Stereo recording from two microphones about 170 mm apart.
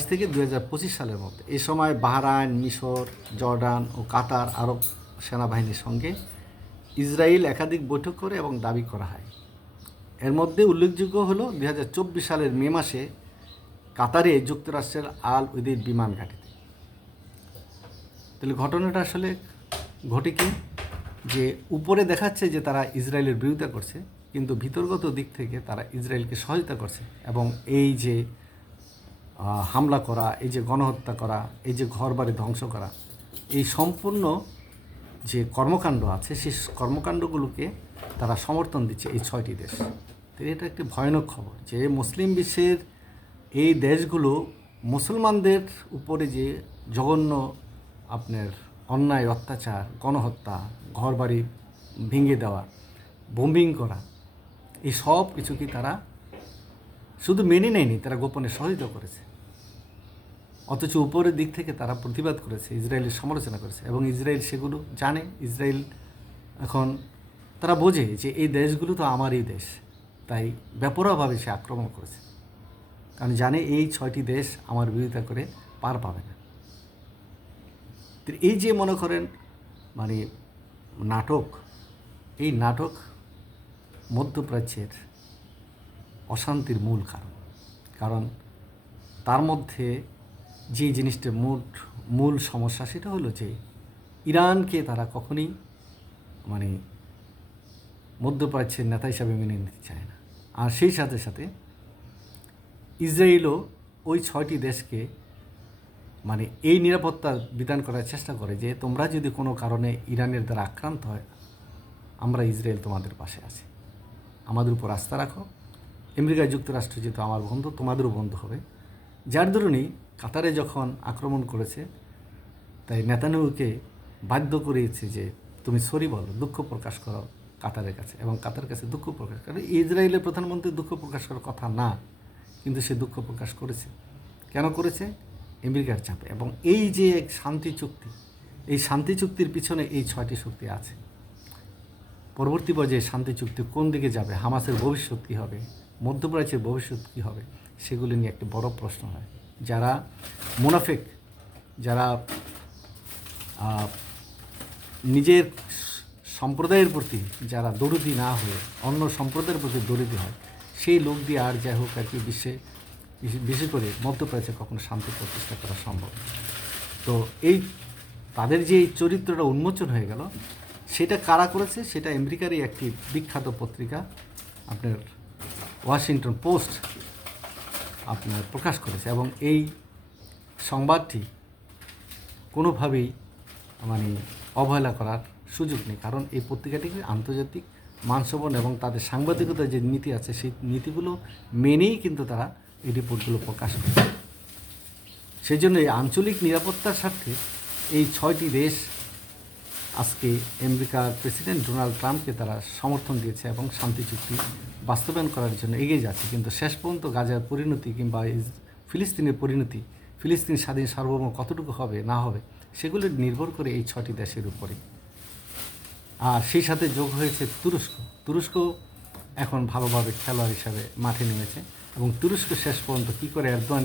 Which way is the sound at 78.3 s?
10° right (ahead or behind).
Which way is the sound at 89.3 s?
10° right (ahead or behind).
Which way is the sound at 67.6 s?
10° right (ahead or behind).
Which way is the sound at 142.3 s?
10° right (ahead or behind).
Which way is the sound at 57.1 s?
10° right (ahead or behind).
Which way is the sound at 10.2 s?
10° right (ahead or behind).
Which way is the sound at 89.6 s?
10° right (ahead or behind).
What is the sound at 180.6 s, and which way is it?
A man's voice, 10° right (ahead or behind).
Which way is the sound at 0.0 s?
5° right (ahead or behind).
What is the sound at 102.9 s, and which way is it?
Speech, 10° right (ahead or behind).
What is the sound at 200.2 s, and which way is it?
A man's voice, 5° right (ahead or behind).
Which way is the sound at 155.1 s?
5° right (ahead or behind).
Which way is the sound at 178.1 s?
5° right (ahead or behind).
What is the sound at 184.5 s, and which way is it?
A man's voice, 10° right (ahead or behind).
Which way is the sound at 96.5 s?
10° right (ahead or behind).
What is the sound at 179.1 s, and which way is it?
A man's voice, 10° right (ahead or behind).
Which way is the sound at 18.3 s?
5° right (ahead or behind).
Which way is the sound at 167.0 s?
10° right (ahead or behind).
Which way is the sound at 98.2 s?
10° right (ahead or behind).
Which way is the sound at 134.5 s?
10° right (ahead or behind).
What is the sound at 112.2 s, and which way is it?
Speech, 10° right (ahead or behind).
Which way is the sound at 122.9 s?
10° right (ahead or behind).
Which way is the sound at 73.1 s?
15° right (ahead or behind).